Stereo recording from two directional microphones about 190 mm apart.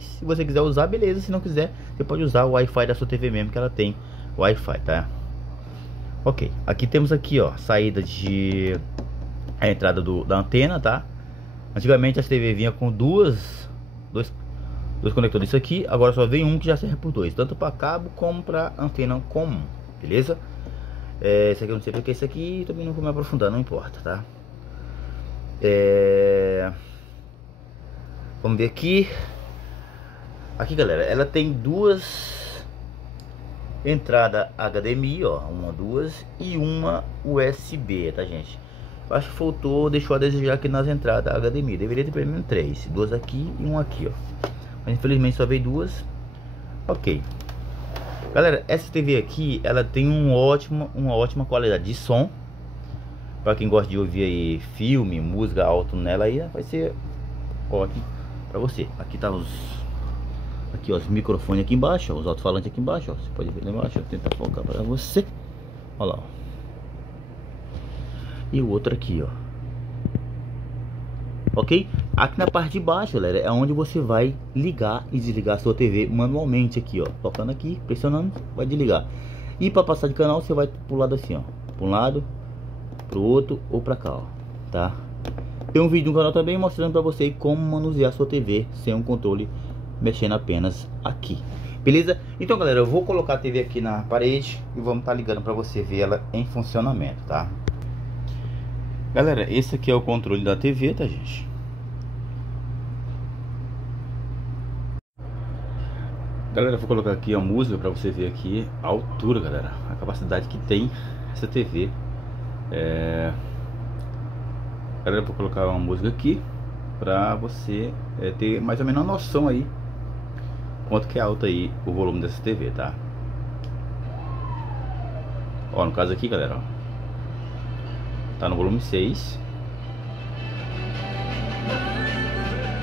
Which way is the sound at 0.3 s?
5° right (ahead or behind).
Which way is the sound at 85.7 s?
15° right (ahead or behind).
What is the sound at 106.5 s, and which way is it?
Speech, 25° right (ahead or behind).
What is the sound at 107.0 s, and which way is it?
A man's voice, 10° right (ahead or behind).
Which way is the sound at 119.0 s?
5° right (ahead or behind).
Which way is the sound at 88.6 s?
25° right (ahead or behind).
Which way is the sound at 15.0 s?
10° right (ahead or behind).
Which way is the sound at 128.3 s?
10° right (ahead or behind).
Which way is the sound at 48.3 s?
5° right (ahead or behind).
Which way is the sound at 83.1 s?
15° right (ahead or behind).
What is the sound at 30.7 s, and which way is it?
Speech, 5° right (ahead or behind).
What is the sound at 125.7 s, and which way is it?
Speech, 10° right (ahead or behind).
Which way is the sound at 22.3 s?
5° right (ahead or behind).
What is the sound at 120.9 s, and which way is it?
Speech, 15° right (ahead or behind).